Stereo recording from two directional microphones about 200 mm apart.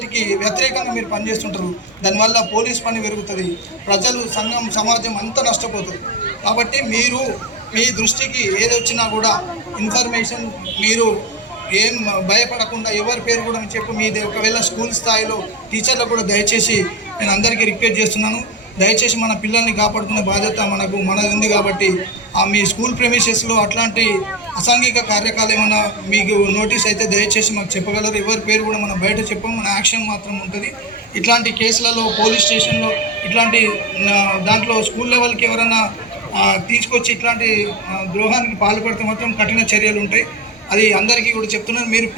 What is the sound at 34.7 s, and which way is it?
A man's voice, 65° left (ahead or behind).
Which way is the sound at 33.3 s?
65° left (ahead or behind).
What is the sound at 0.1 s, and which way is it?
A man's voice, 65° left (ahead or behind).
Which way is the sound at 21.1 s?
65° left (ahead or behind).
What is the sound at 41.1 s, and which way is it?
A man's voice, 50° left (ahead or behind).